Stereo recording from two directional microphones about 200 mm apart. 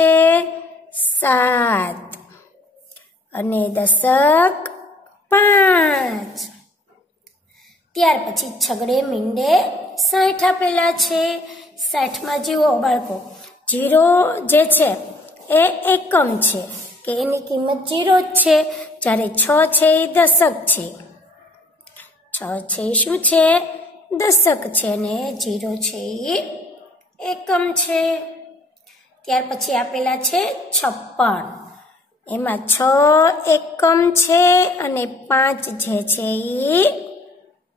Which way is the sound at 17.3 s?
20° right (ahead or behind).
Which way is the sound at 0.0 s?
10° left (ahead or behind).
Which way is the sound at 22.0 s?
10° left (ahead or behind).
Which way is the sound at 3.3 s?
10° left (ahead or behind).